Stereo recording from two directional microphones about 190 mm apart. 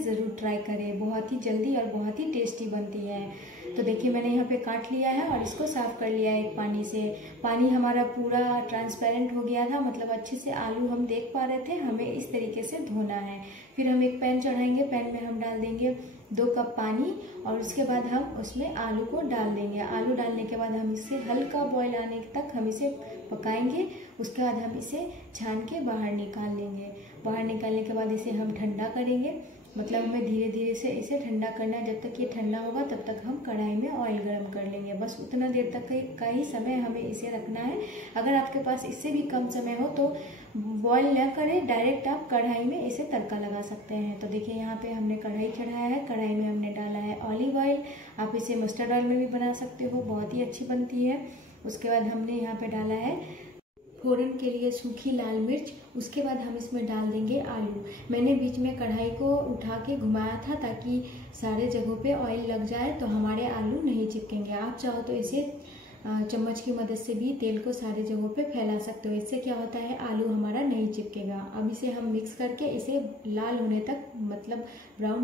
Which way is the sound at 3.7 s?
45° right (ahead or behind).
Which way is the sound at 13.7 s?
40° right (ahead or behind).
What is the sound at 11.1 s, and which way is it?
A woman's voice, 40° right (ahead or behind).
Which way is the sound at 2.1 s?
45° right (ahead or behind).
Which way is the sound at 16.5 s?
40° right (ahead or behind).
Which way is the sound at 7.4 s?
40° right (ahead or behind).